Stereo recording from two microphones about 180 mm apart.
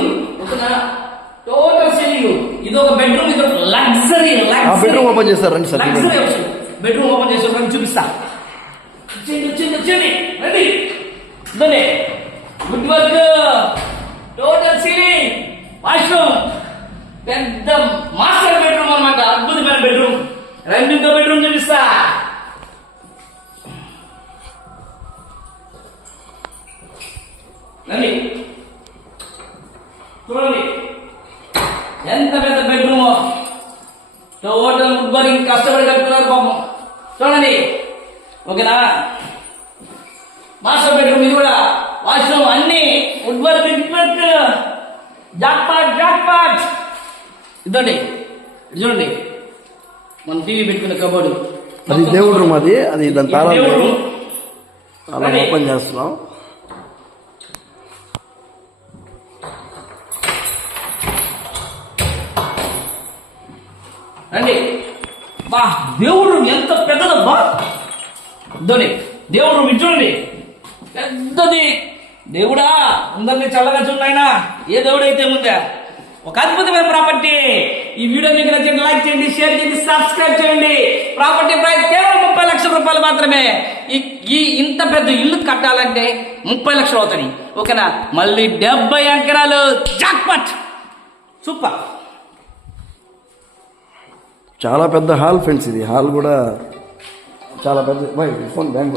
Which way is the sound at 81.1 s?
Centre (ahead or behind).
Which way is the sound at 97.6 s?
15° right (ahead or behind).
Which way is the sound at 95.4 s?
20° right (ahead or behind).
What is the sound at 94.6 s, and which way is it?
A man's voice, 5° right (ahead or behind).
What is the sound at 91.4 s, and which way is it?
Speech, 15° right (ahead or behind).